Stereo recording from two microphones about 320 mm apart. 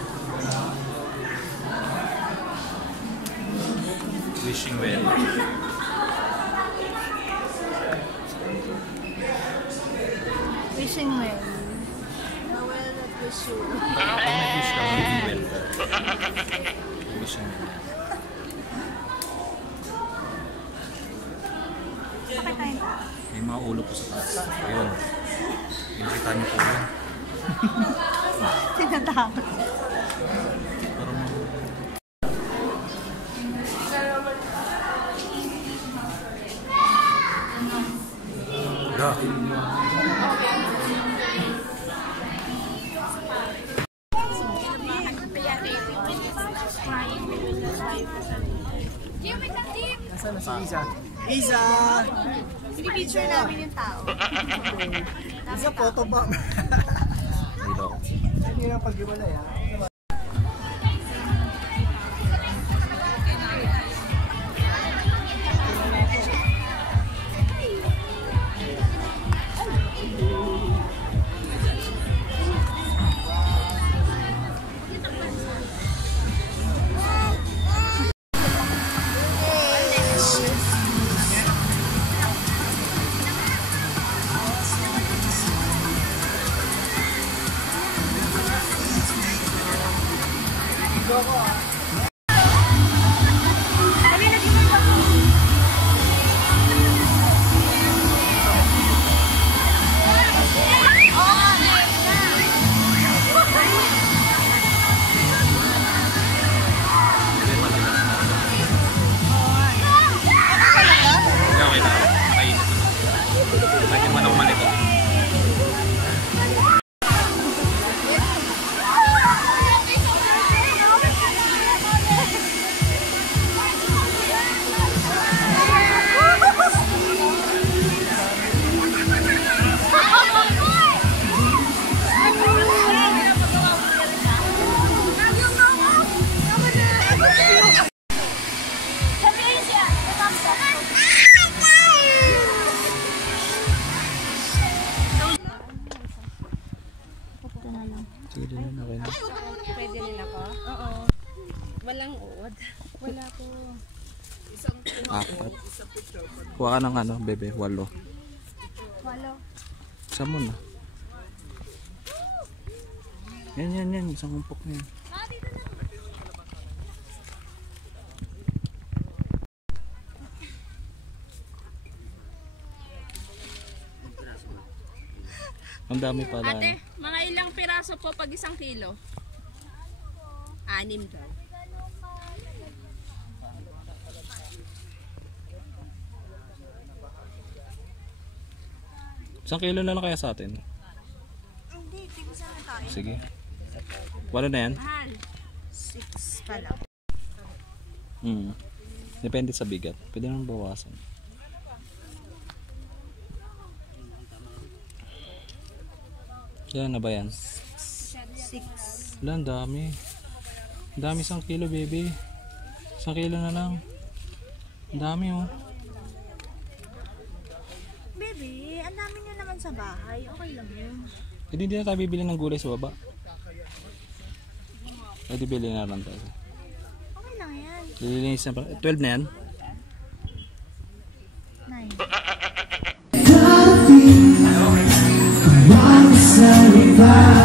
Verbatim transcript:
Wishing well. Wishing well. No, well, that wish you well. Wish ka wishing well. Wishing well. Sakit tayo ta. May mga ulo po sa taas. Ayun. Pinakita niyo po yun. Tinatakot. Parang nasaan na si Isa? Isa! Pinipicture namin yung tao. Isa, photo bomb. Dito. Hindi na pag-iwalay ha. Pwede rin ako? Oo. Walang uod. Wala po. Apat. Kuha ka ng ano, bebe, walo. Walo. Isa mo na. Yan, yan, yan. Isang umpok na yan. Ang dami pala. Ate, mga ilang piraso po pag isang kilo? Anim daw. Isang kilo na lang kaya sa atin? Hindi, tigil sa na tayo. Sige. Walo na yan? Mahal. Six pala. Hmm. Depende sa bigat. Pwede naman bawasan. Yan na ba yan? Six. Wala, ang dami. Ang dami, isang kilo, baby. Isang kilo na lang. Ang dami, oh. Baby, ang dami nyo naman sa bahay. Okay lang yun. E di na tayo bibili ng gulay sa baba. E di bili na lang tayo. Okay lang yan. Lilinis na pa. twelve na yan? nine.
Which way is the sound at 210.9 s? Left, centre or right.
Centre.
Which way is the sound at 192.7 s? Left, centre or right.
Left.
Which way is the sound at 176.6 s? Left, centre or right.
Left.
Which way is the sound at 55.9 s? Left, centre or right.
Left.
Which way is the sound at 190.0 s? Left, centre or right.
Centre.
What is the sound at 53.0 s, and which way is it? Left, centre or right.
Speech, centre.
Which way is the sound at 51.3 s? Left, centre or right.
Right.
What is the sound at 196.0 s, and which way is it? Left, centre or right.
Music, left.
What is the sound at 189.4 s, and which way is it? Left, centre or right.
A man's voice, centre.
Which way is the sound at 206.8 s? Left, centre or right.
Centre.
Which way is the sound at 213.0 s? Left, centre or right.
Centre.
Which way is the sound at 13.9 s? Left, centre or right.
Centre.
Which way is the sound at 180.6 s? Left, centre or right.
Left.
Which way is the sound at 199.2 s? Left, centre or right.
Centre.